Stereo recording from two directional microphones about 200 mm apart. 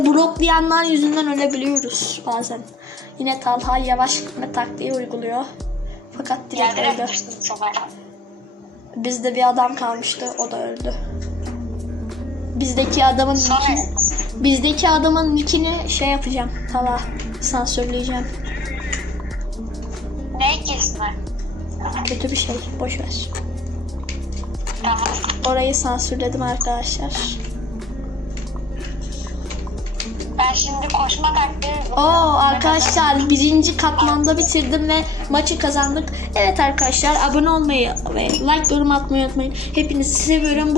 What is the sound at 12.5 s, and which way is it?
A woman's voice, 15° right (ahead or behind).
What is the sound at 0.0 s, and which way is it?
A woman's voice, 30° right (ahead or behind).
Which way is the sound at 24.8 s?
30° right (ahead or behind).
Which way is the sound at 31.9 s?
15° right (ahead or behind).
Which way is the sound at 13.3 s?
25° right (ahead or behind).